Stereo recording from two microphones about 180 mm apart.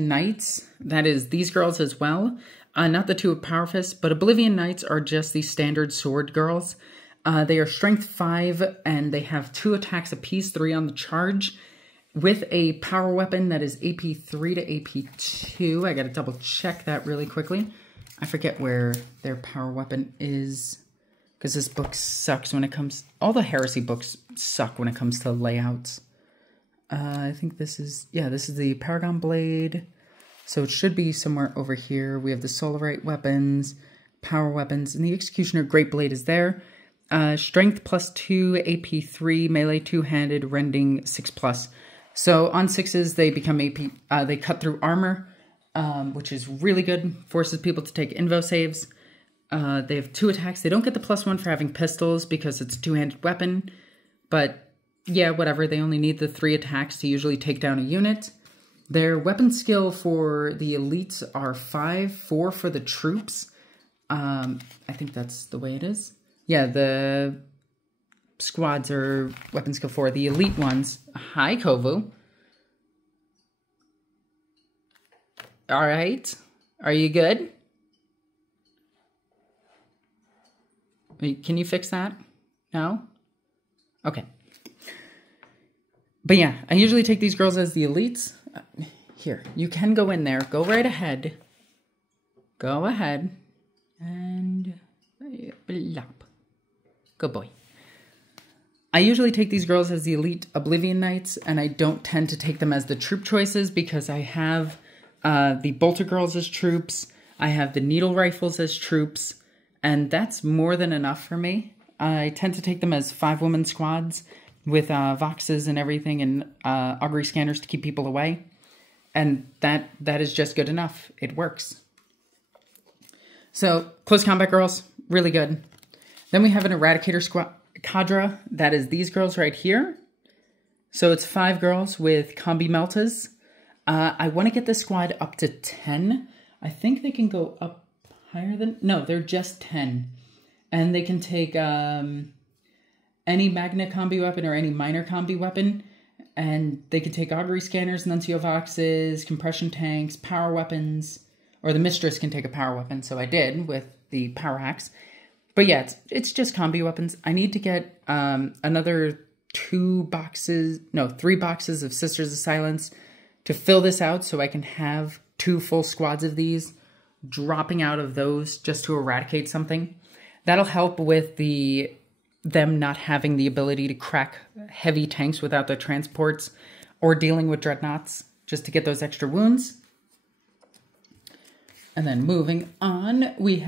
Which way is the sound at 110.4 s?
10° right (ahead or behind).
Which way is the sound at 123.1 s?
30° right (ahead or behind).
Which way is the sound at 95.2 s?
5° right (ahead or behind).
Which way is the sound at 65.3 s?
25° right (ahead or behind).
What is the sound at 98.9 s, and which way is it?
Speech, 10° right (ahead or behind).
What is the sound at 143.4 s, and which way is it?
Speech, 35° right (ahead or behind).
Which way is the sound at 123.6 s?
15° right (ahead or behind).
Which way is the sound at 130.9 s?
10° right (ahead or behind).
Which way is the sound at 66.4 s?
15° right (ahead or behind).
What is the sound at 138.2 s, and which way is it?
Speech, 35° right (ahead or behind).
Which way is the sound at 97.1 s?
5° right (ahead or behind).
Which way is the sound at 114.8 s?
10° right (ahead or behind).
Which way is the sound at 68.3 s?
10° right (ahead or behind).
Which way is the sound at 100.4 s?
20° right (ahead or behind).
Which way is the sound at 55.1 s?
5° right (ahead or behind).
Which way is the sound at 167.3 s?
10° right (ahead or behind).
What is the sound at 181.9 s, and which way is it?
Speech, 25° right (ahead or behind).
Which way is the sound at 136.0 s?
35° right (ahead or behind).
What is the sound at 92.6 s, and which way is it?
Speech, 5° right (ahead or behind).